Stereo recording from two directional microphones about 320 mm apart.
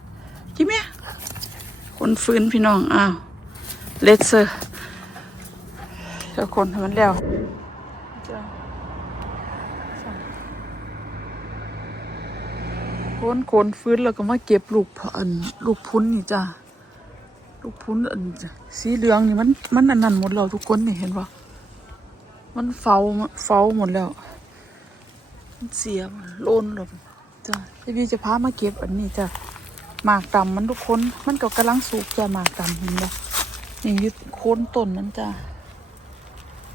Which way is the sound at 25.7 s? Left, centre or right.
Centre.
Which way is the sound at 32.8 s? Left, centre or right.
Centre.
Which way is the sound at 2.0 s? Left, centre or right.
Centre.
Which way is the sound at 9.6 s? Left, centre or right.
Right.